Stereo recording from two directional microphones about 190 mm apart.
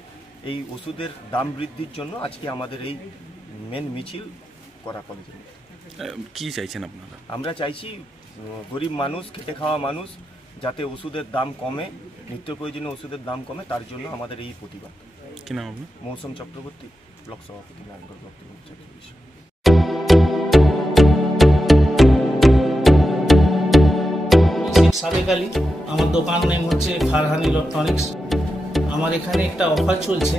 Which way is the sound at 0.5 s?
30° left (ahead or behind).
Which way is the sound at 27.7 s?
Centre (ahead or behind).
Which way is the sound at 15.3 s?
Centre (ahead or behind).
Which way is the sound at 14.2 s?
30° left (ahead or behind).